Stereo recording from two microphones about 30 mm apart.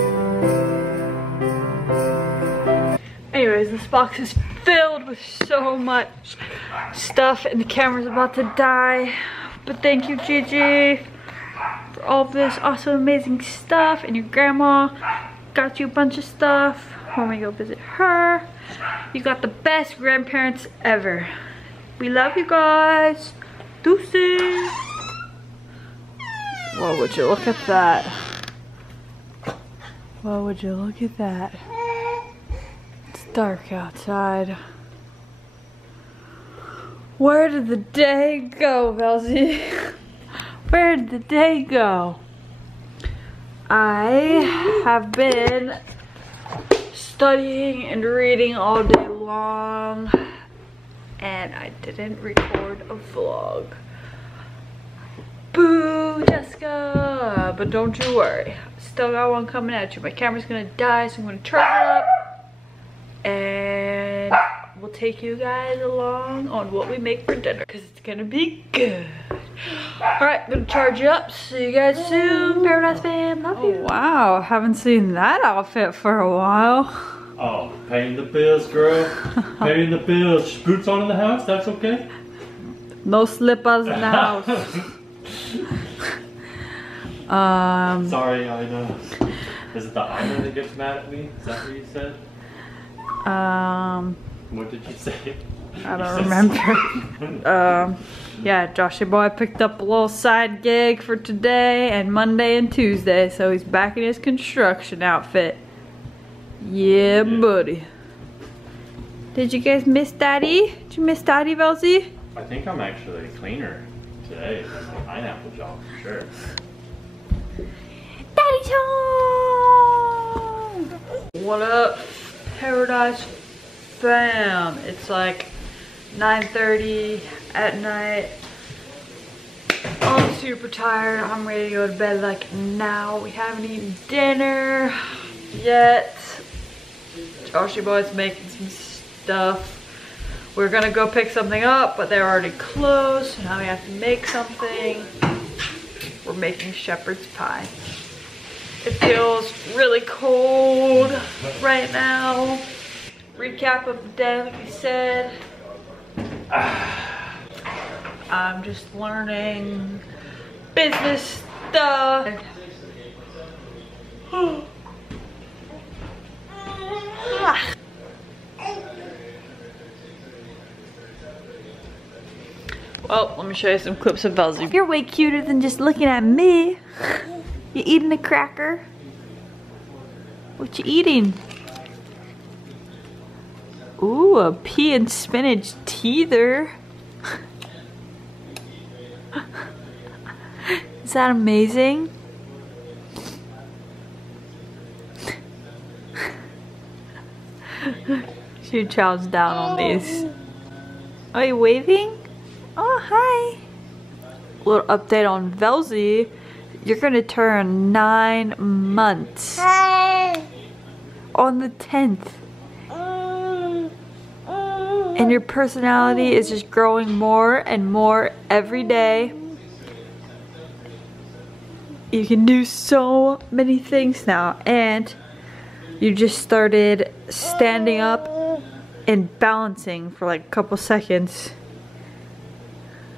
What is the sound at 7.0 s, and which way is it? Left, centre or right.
A woman's voice, centre.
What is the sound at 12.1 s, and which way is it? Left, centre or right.
A woman's voice, centre.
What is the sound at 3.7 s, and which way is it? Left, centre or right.
Speech, centre.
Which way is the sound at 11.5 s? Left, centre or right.
Centre.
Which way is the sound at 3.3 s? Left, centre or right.
Left.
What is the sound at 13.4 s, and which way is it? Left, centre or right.
Speech, centre.